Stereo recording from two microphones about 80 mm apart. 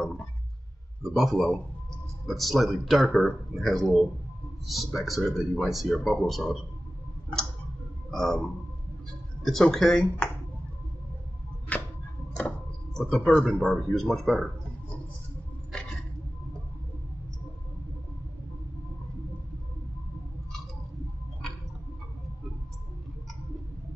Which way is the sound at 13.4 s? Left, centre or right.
Centre.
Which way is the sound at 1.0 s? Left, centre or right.
Centre.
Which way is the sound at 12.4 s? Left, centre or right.
Centre.